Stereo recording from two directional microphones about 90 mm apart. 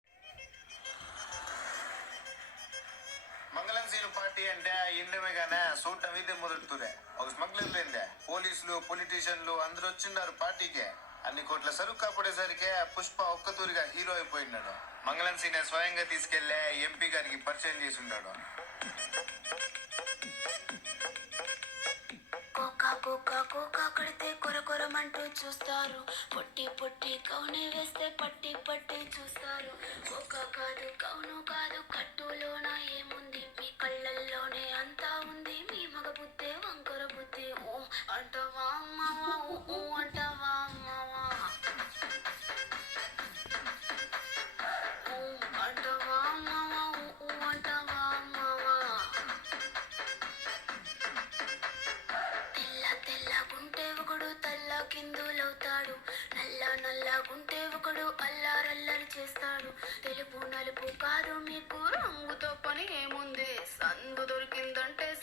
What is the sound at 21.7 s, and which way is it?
Music, 20° left (ahead or behind).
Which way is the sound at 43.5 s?
30° left (ahead or behind).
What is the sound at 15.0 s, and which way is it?
A man's voice, 10° left (ahead or behind).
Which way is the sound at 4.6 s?
20° left (ahead or behind).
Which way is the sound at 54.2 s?
5° left (ahead or behind).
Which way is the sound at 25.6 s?
65° left (ahead or behind).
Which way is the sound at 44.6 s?
25° left (ahead or behind).